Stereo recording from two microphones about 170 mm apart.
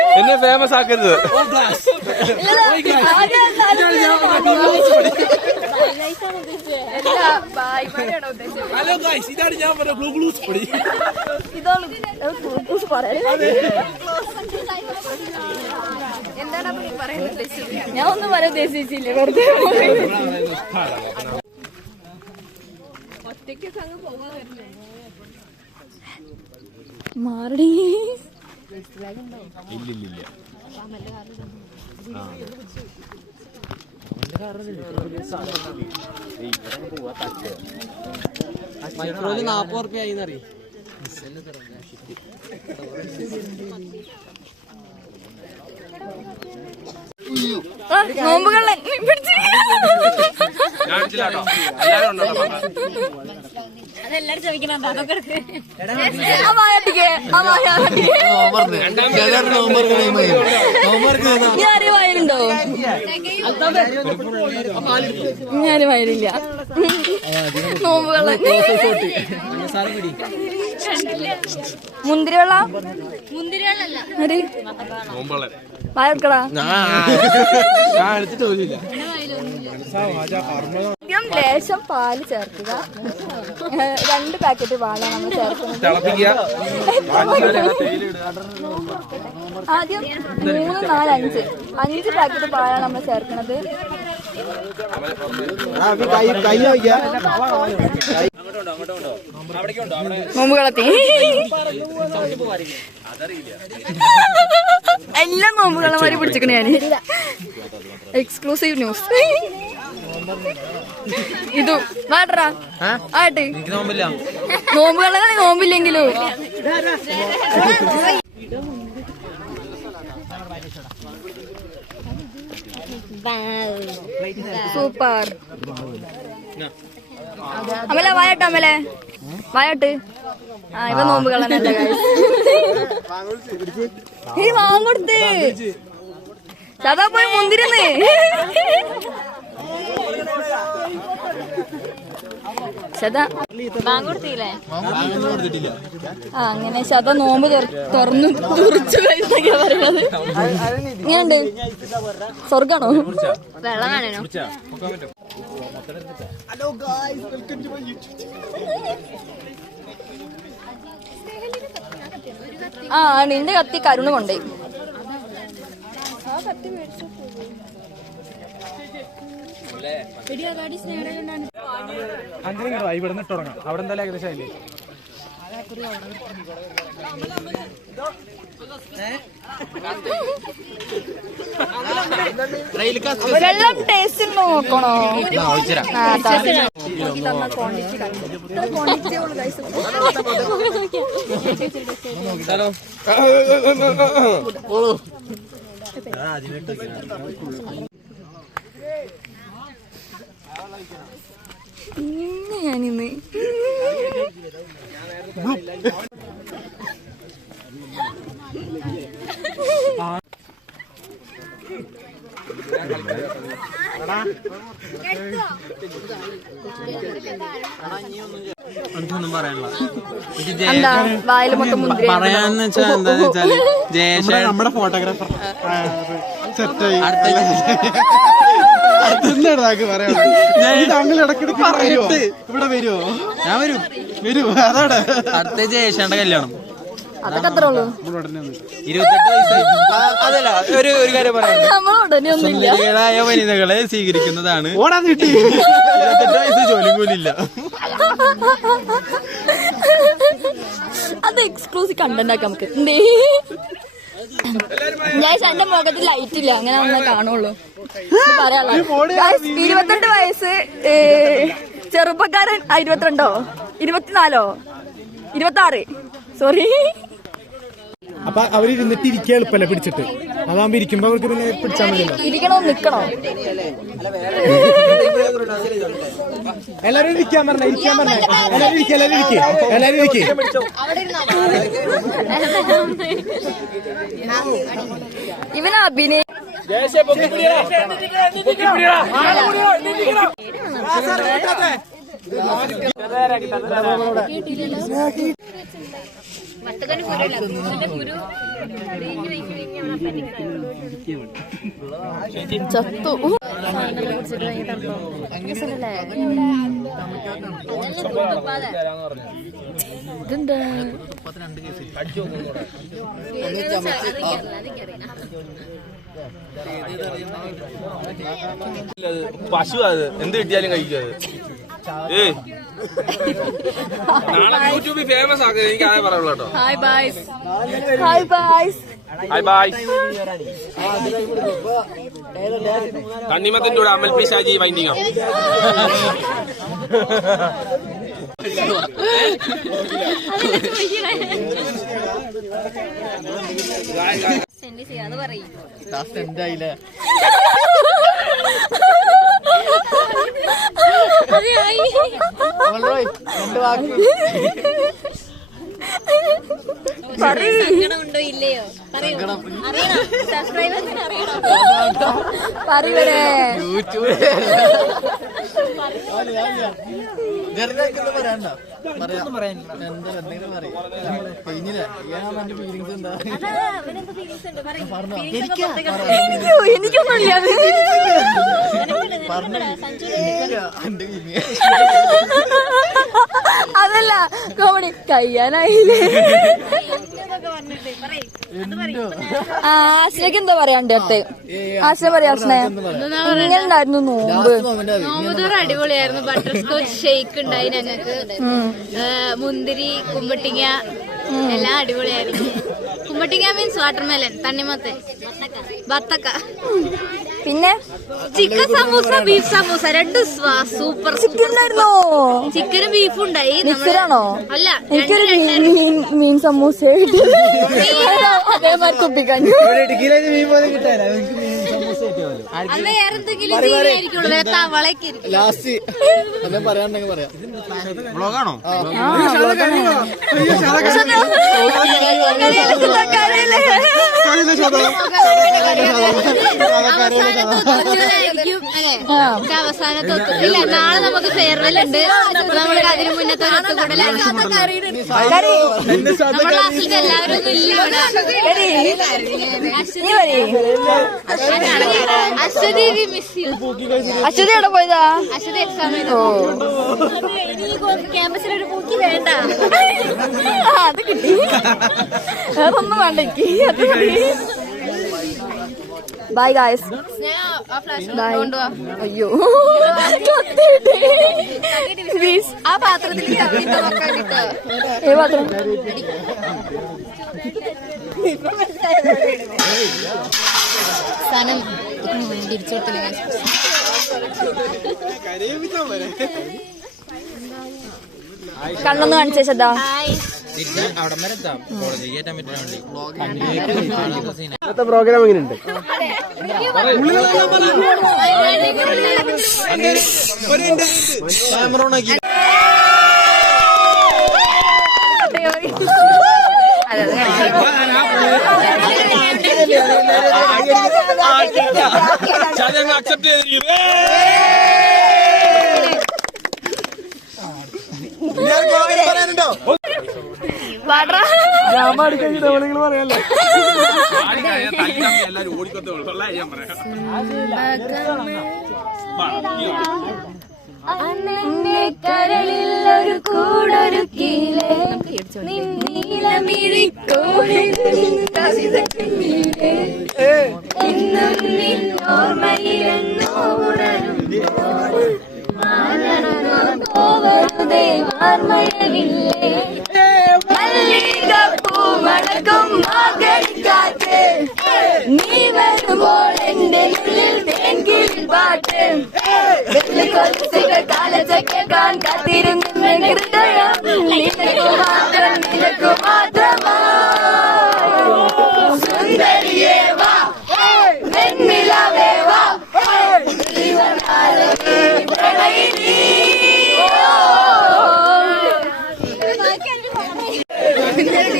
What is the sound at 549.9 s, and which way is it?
Child singing, 65° left (ahead or behind).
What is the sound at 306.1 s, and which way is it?
A woman's voice, 35° right (ahead or behind).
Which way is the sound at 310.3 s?
75° right (ahead or behind).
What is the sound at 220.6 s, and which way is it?
Speech, 5° right (ahead or behind).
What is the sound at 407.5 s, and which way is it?
A woman's voice, 15° right (ahead or behind).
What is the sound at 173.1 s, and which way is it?
Speech, 40° left (ahead or behind).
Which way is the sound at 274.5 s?
15° right (ahead or behind).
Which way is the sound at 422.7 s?
50° left (ahead or behind).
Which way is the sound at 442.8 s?
10° right (ahead or behind).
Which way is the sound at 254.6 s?
70° right (ahead or behind).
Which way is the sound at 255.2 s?
35° right (ahead or behind).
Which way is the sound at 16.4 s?
15° right (ahead or behind).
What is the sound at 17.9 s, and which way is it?
A woman's voice, 15° right (ahead or behind).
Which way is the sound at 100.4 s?
10° left (ahead or behind).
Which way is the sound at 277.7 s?
40° right (ahead or behind).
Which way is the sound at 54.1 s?
45° left (ahead or behind).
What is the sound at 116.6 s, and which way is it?
Speech, 75° left (ahead or behind).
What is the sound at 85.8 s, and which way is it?
Speech, 60° right (ahead or behind).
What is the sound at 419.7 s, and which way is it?
Speech, 65° right (ahead or behind).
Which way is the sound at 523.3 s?
Centre (ahead or behind).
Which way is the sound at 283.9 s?
65° left (ahead or behind).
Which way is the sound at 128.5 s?
Centre (ahead or behind).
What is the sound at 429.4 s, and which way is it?
Speech, 70° left (ahead or behind).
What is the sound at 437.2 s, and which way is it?
Speech, 90° right.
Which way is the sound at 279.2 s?
50° left (ahead or behind).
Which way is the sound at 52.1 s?
15° right (ahead or behind).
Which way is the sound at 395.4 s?
5° right (ahead or behind).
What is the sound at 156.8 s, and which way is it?
Speech, 25° left (ahead or behind).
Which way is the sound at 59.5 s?
35° right (ahead or behind).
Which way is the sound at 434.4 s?
30° right (ahead or behind).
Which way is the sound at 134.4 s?
20° right (ahead or behind).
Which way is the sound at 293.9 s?
25° left (ahead or behind).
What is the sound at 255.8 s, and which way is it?
Speech, 35° right (ahead or behind).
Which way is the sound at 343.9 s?
60° right (ahead or behind).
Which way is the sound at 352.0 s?
15° right (ahead or behind).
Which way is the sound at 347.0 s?
20° right (ahead or behind).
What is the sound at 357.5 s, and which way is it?
Speech, 60° right (ahead or behind).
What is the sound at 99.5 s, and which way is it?
Speech, 45° right (ahead or behind).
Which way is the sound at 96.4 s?
90° right.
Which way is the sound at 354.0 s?
25° right (ahead or behind).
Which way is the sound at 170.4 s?
40° right (ahead or behind).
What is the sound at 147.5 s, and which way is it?
Speech, 60° right (ahead or behind).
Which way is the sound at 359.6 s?
25° right (ahead or behind).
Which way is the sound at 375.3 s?
50° left (ahead or behind).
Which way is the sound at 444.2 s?
70° left (ahead or behind).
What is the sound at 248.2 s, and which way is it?
Speech, 25° right (ahead or behind).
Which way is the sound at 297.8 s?
30° right (ahead or behind).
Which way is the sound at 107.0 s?
15° left (ahead or behind).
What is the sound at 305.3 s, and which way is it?
Speech, 50° right (ahead or behind).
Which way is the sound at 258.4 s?
30° right (ahead or behind).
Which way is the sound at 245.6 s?
25° right (ahead or behind).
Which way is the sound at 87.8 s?
70° right (ahead or behind).